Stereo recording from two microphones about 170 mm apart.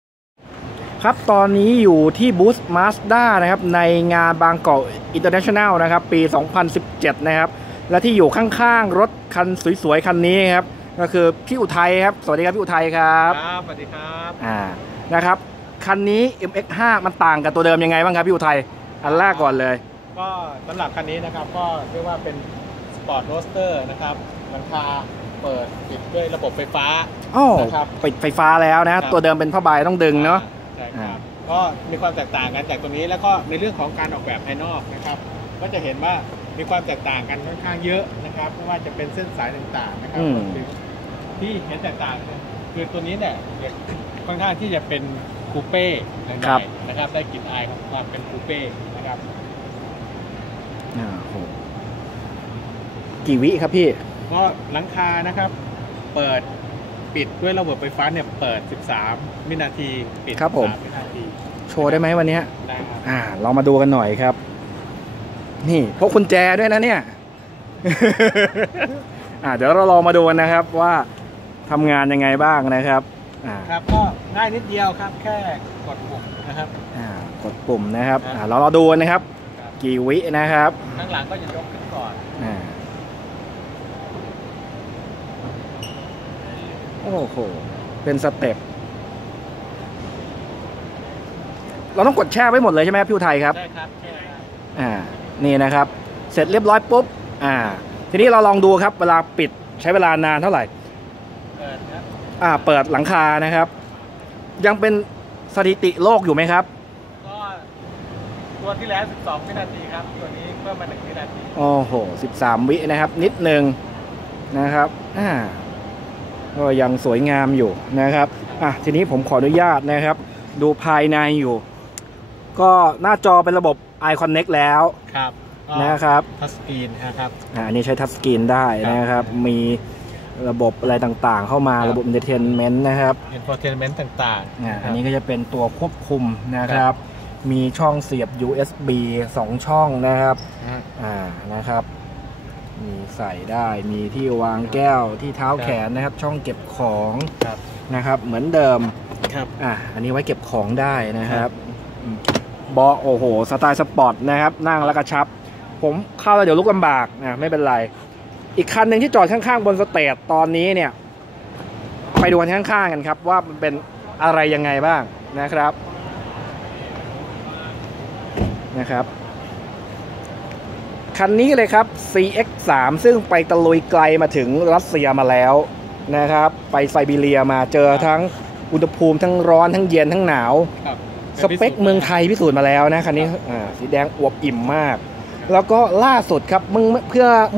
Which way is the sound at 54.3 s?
55° left (ahead or behind).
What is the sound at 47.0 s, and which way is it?
Speech, 35° left (ahead or behind).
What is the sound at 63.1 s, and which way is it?
Speech, 10° right (ahead or behind).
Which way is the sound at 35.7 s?
45° left (ahead or behind).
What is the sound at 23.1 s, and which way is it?
Speech, 30° left (ahead or behind).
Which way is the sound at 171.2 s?
Centre (ahead or behind).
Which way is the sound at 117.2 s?
5° right (ahead or behind).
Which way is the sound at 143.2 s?
5° right (ahead or behind).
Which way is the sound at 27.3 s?
5° left (ahead or behind).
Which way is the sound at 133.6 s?
30° left (ahead or behind).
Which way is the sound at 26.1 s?
35° left (ahead or behind).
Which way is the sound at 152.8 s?
10° left (ahead or behind).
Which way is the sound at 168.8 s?
5° left (ahead or behind).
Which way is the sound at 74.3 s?
10° left (ahead or behind).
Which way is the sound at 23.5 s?
30° left (ahead or behind).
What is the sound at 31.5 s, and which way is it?
Speech, 35° left (ahead or behind).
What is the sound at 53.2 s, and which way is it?
Speech, 10° left (ahead or behind).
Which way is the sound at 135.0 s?
5° left (ahead or behind).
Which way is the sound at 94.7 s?
Centre (ahead or behind).